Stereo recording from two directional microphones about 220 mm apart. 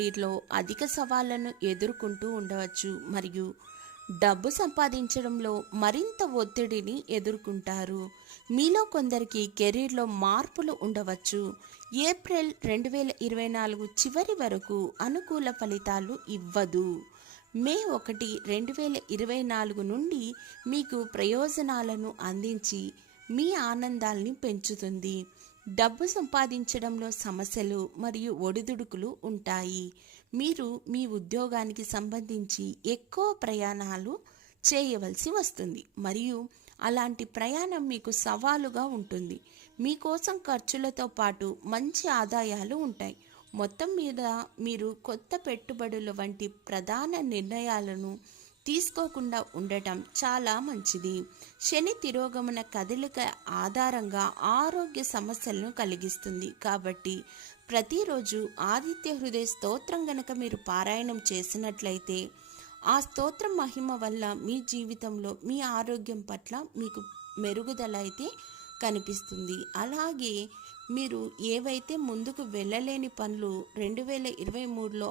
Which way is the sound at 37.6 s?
45° right (ahead or behind).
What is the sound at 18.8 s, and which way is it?
A woman's voice, 45° right (ahead or behind).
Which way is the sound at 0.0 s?
45° right (ahead or behind).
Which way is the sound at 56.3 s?
40° right (ahead or behind).